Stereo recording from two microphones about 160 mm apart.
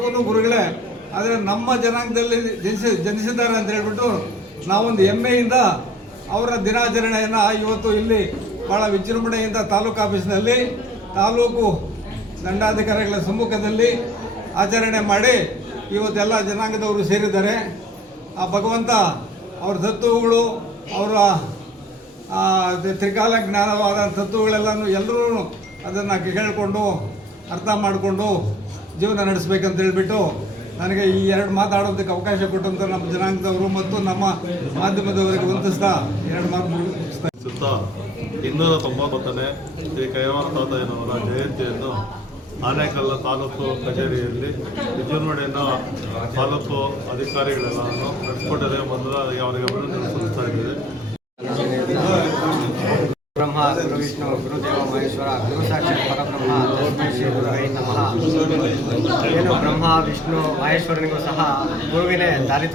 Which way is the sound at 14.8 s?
15° right (ahead or behind).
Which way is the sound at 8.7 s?
20° right (ahead or behind).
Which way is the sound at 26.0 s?
20° right (ahead or behind).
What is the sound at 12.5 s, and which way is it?
A man's voice, 15° right (ahead or behind).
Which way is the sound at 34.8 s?
15° right (ahead or behind).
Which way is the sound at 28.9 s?
15° right (ahead or behind).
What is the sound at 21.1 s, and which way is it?
Speech, 15° right (ahead or behind).